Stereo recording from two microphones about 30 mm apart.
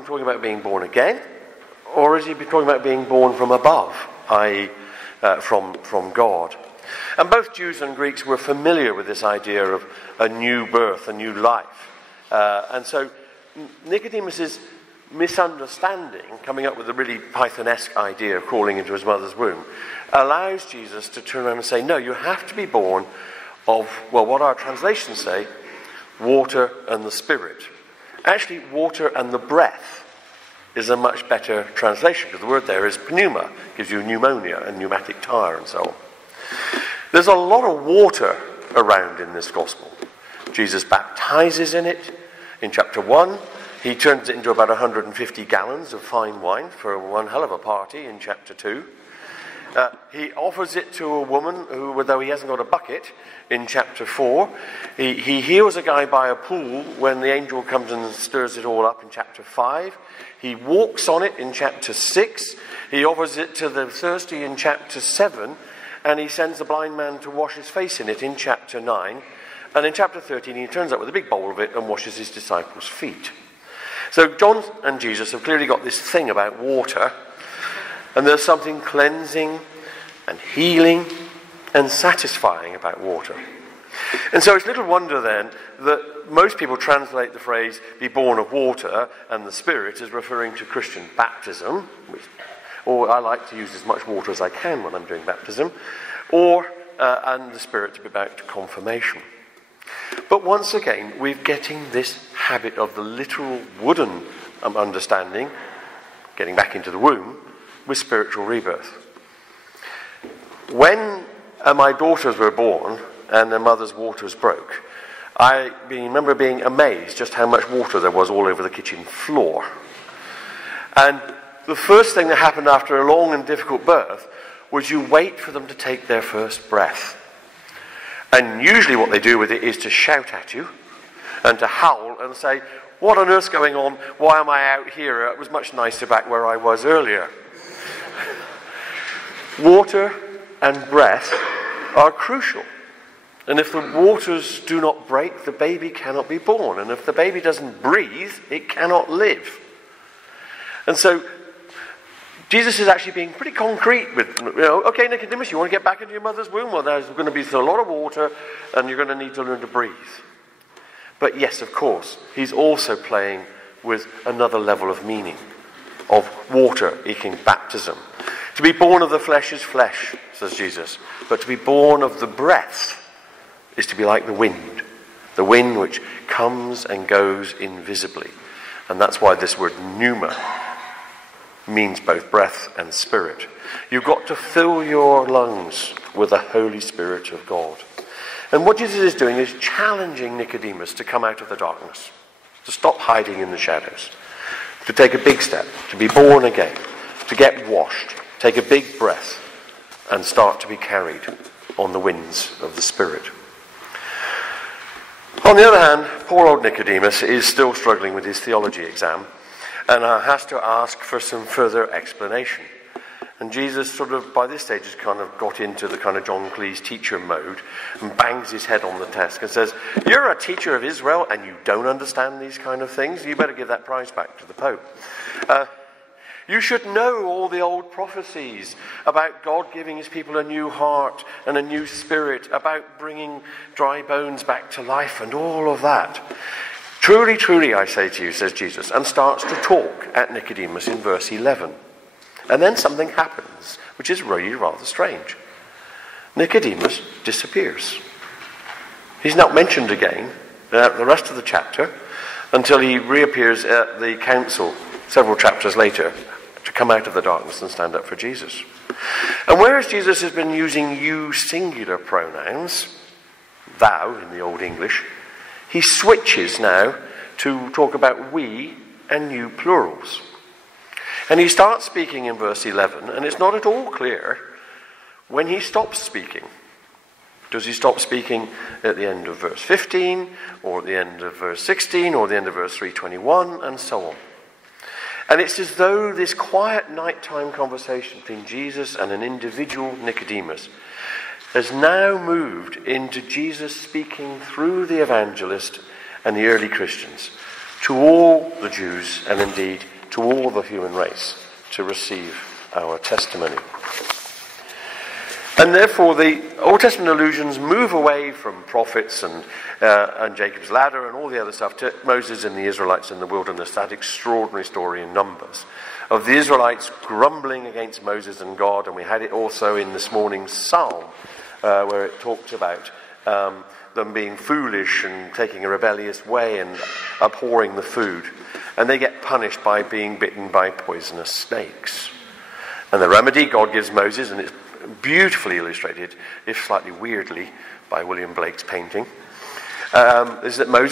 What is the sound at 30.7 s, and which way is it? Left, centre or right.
A man's voice, centre.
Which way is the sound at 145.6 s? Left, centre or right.
Centre.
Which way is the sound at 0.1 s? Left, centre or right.
Left.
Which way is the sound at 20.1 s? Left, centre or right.
Left.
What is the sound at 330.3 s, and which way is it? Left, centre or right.
Speech, centre.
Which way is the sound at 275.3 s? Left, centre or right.
Left.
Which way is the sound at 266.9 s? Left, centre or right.
Centre.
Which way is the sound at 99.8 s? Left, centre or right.
Centre.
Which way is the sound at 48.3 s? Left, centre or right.
Left.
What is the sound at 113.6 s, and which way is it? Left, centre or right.
A man's voice, left.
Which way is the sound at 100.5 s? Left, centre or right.
Left.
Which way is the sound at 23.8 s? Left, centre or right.
Centre.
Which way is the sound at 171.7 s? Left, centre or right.
Left.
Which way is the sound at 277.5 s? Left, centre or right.
Centre.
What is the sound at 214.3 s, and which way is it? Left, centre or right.
A man's voice, left.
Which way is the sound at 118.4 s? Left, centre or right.
Centre.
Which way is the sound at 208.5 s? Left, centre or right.
Left.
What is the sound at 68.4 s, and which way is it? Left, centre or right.
A man's voice, left.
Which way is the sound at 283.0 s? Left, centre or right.
Left.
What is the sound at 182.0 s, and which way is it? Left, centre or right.
Speech, centre.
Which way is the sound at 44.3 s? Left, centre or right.
Left.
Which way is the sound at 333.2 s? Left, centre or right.
Left.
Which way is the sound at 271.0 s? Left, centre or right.
Centre.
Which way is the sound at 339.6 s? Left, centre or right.
Centre.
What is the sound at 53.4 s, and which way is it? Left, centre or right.
A man's voice, left.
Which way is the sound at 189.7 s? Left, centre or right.
Centre.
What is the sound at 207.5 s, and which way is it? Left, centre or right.
Speech, centre.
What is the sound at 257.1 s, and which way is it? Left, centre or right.
Speech, centre.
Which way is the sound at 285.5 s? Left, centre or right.
Left.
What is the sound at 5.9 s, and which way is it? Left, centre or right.
Speech, centre.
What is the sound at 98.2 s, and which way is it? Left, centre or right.
Speech, centre.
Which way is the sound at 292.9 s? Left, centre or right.
Left.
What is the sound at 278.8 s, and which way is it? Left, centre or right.
A man's voice, left.